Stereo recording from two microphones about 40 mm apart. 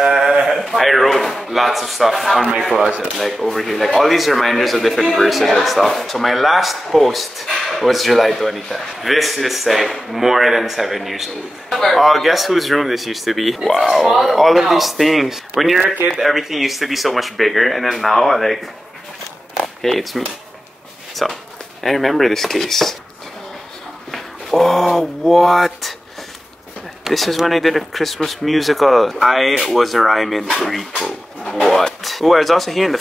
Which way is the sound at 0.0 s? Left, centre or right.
Right.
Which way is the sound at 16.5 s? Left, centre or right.
Centre.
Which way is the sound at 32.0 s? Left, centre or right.
Centre.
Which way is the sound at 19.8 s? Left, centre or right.
Centre.